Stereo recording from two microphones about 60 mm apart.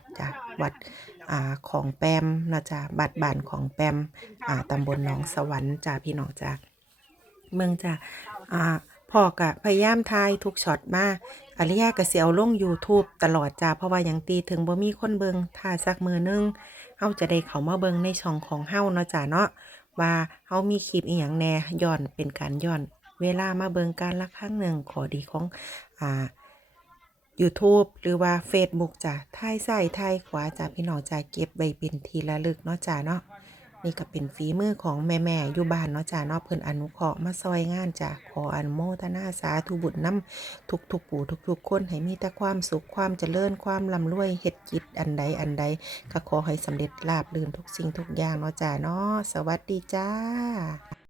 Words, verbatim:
จ้ะวัดอ่าของแปมนะจ้ะบัดบ้านของแปมอ่าตำบลหนองสวรรค์จ้ะพี่น้องจ้ะเมืองจ้ะอ่าพ่อกะพยายามทายทุกช็อตมาอริยะก็สิเอาลง YouTube ตลอดจ้ะเพราะว่าอย่างตีถึงบ่มีคนเบิงถ้าสักมือนึงเฮาจะได้เข้ามาเบิงในช่องของเฮาเนาะจ้ะเนาะว่าเฮามีคลิปอีหยังแน่ย้อนเป็นการย้อนเวลามาเบิงการละครั้งหนึ่งขอดีของอ่า YouTube หรือว่า Facebook จ้ะท้ายซ้ายท้ายขวาจ้ะพี่น้องจ้ะเก็บไว้เป็นที่ระลึกเนาะจ้ะเนาะนี่ก็เป็นฝีมือของแม่ๆอยู่บ้านเนาะจ้ะเนาะเพิ่นอนุเคราะห์มาซอยงานจ้ะขออนุโมทนาสาธุบุญนำทุกๆผู้ทุกๆคนให้มีแต่ความสุขความเจริญความร่ำรวยเฮ็ดกิจอันใดอันใดก็ขอให้สำเร็จราบรื่นทุกสิ่งทุกอย่างเนาะจ้ะเนาะสวัสดีจ้า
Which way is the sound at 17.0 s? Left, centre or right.
Right.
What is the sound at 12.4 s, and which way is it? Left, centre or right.
Speech, right.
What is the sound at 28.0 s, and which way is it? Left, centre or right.
A woman's voice, right.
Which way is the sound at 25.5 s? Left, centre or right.
Right.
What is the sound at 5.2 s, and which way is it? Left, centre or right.
Speech, right.